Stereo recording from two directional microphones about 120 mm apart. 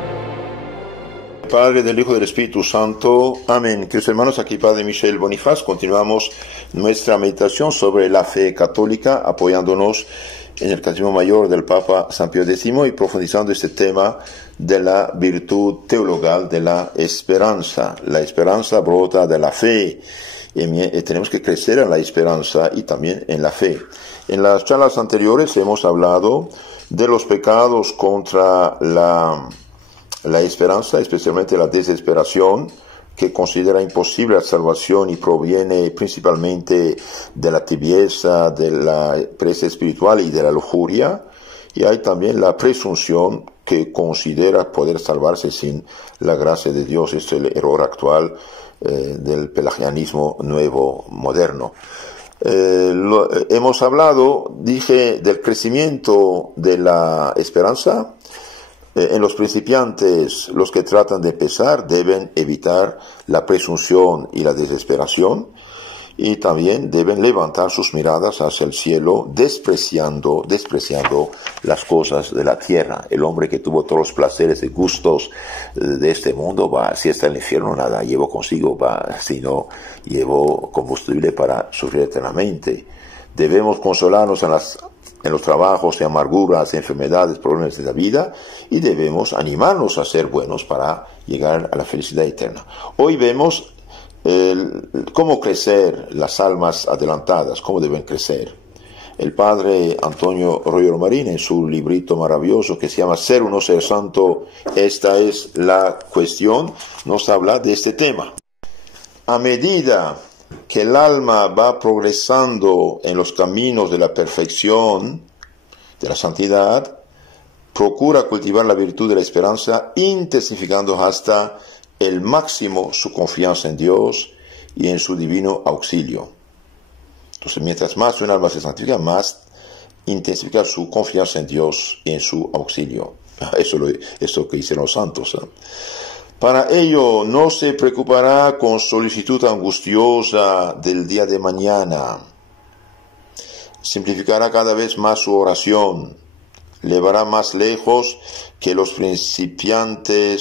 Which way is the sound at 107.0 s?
55° left (ahead or behind).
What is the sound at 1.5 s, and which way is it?
A man's voice, 55° left (ahead or behind).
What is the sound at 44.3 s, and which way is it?
Speech, 45° left (ahead or behind).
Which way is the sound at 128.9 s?
40° left (ahead or behind).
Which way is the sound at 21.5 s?
30° left (ahead or behind).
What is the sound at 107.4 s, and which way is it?
Speech, 50° left (ahead or behind).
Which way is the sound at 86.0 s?
20° left (ahead or behind).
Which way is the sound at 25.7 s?
25° left (ahead or behind).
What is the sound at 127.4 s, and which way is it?
Speech, 35° left (ahead or behind).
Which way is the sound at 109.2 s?
30° left (ahead or behind).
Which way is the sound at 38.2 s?
45° left (ahead or behind).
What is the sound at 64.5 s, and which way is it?
Speech, 30° left (ahead or behind).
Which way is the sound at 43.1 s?
35° left (ahead or behind).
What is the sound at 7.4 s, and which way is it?
Speech, 25° left (ahead or behind).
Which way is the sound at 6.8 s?
50° left (ahead or behind).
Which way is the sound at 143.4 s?
35° left (ahead or behind).